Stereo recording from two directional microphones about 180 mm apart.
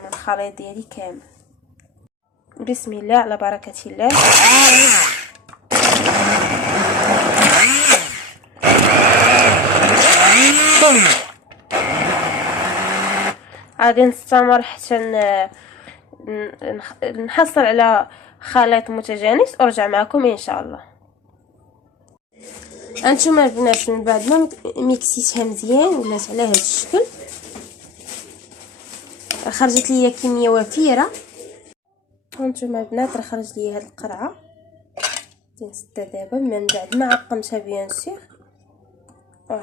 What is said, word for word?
الخليط ديالي كامل. بسم الله على بركة الله. غادي نستمر حتى نحصل على خليط متجانس وارجع معكم ان شاء الله. هانتوما البنات من بعد ما ميكسيتها مزيان ولات على هذا الشكل، خرجت ليا كميه وفيره. هانتوما البنات راه خرج ليا هاد القرعه، تنسدها دابا من بعد ما عقمتها بيان سيغ.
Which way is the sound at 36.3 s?
15° left (ahead or behind).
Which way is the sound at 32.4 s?
15° left (ahead or behind).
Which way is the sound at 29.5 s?
20° left (ahead or behind).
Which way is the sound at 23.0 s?
20° left (ahead or behind).